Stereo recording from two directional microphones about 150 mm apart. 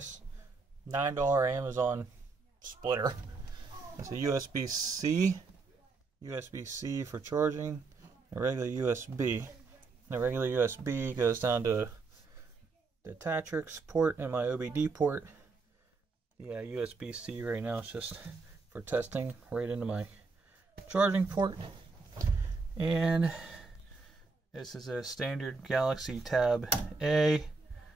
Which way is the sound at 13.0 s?
15° right (ahead or behind).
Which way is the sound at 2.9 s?
30° right (ahead or behind).